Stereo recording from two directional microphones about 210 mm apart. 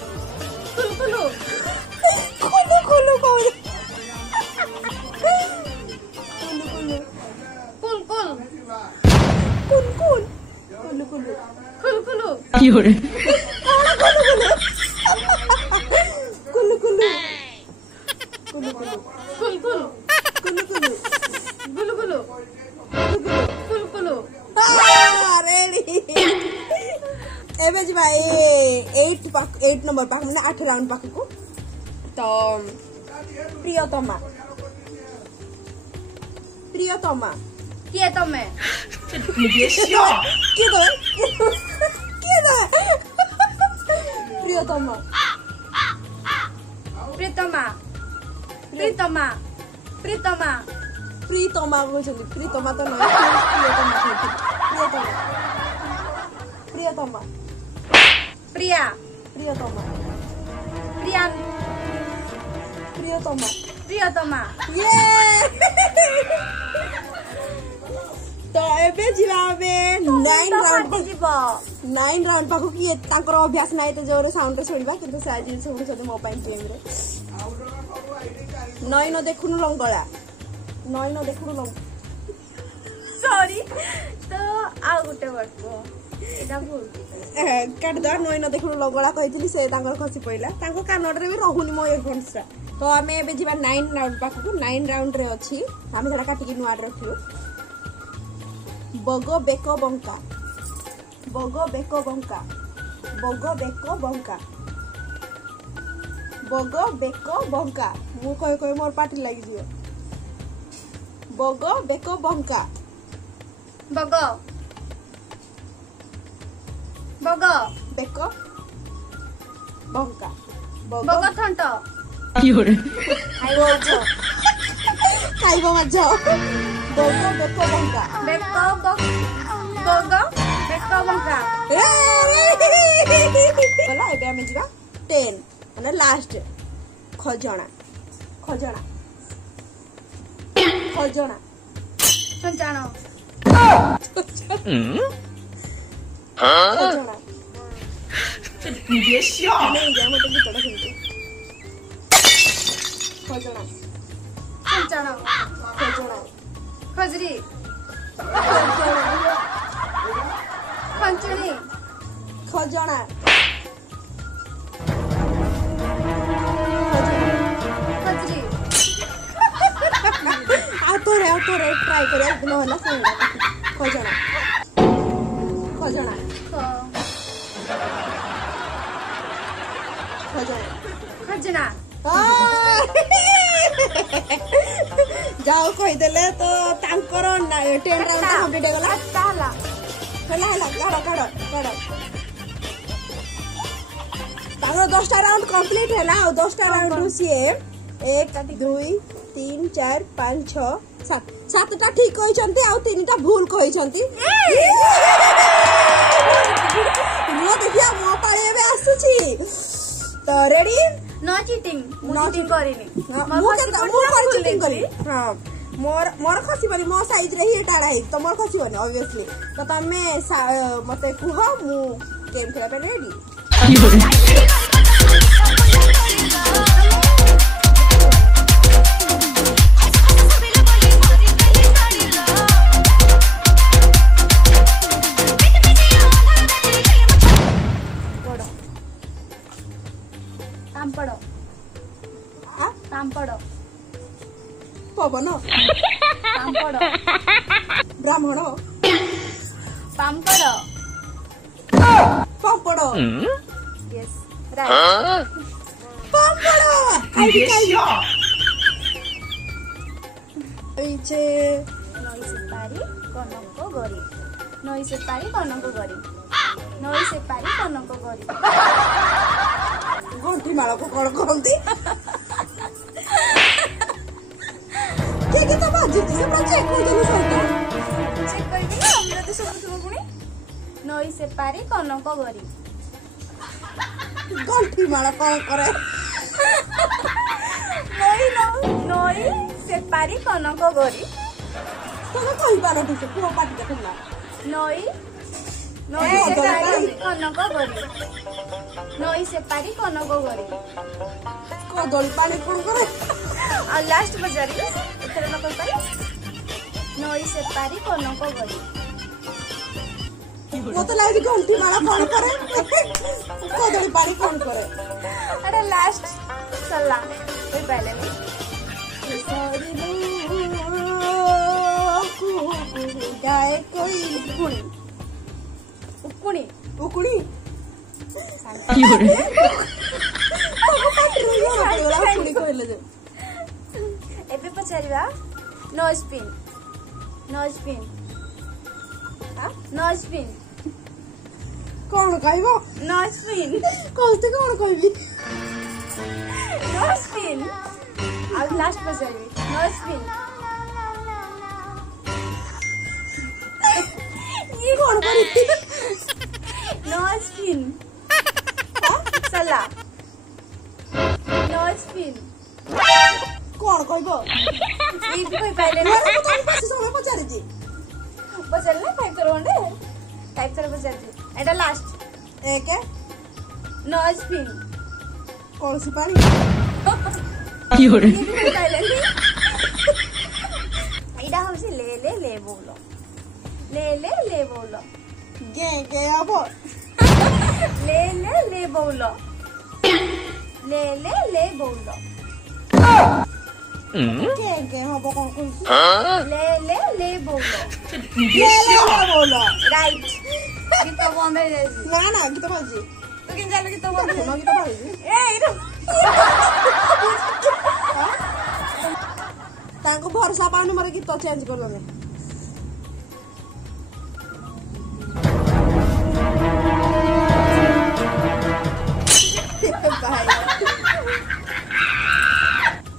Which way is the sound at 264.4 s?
Centre (ahead or behind).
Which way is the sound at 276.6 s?
Centre (ahead or behind).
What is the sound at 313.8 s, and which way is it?
Speech, 15° left (ahead or behind).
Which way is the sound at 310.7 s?
20° left (ahead or behind).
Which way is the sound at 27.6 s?
15° left (ahead or behind).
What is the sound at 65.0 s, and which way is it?
Speech, 20° left (ahead or behind).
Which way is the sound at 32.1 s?
25° left (ahead or behind).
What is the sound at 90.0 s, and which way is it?
A woman's voice, 35° left (ahead or behind).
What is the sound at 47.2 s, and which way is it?
A woman's voice, 5° right (ahead or behind).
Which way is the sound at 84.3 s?
10° right (ahead or behind).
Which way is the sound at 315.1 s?
15° right (ahead or behind).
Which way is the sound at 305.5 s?
Centre (ahead or behind).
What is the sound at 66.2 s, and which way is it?
Music, centre (ahead or behind).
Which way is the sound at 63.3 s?
Centre (ahead or behind).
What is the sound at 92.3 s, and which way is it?
A woman's voice, 35° left (ahead or behind).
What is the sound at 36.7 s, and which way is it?
A woman's voice, 20° left (ahead or behind).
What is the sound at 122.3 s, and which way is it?
Speech, centre (ahead or behind).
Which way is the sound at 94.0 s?
25° left (ahead or behind).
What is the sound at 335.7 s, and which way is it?
Music, 15° right (ahead or behind).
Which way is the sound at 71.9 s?
20° left (ahead or behind).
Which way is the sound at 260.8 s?
25° left (ahead or behind).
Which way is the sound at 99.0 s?
20° left (ahead or behind).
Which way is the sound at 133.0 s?
Centre (ahead or behind).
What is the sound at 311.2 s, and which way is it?
Speech, centre (ahead or behind).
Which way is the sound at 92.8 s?
20° left (ahead or behind).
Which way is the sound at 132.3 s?
20° left (ahead or behind).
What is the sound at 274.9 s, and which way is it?
Music, centre (ahead or behind).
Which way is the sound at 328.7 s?
Centre (ahead or behind).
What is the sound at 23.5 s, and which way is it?
Music, centre (ahead or behind).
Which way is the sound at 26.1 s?
Centre (ahead or behind).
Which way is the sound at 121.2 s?
5° right (ahead or behind).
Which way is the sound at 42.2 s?
20° left (ahead or behind).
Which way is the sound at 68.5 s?
30° left (ahead or behind).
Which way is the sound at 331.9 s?
Centre (ahead or behind).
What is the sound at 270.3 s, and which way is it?
Speech, 20° left (ahead or behind).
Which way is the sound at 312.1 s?
Centre (ahead or behind).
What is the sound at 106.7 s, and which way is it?
Speech, 15° left (ahead or behind).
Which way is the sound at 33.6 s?
10° left (ahead or behind).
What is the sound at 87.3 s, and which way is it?
A woman's voice, 25° left (ahead or behind).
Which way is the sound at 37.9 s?
5° right (ahead or behind).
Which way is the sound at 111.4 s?
20° left (ahead or behind).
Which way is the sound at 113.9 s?
5° right (ahead or behind).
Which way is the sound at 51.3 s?
20° left (ahead or behind).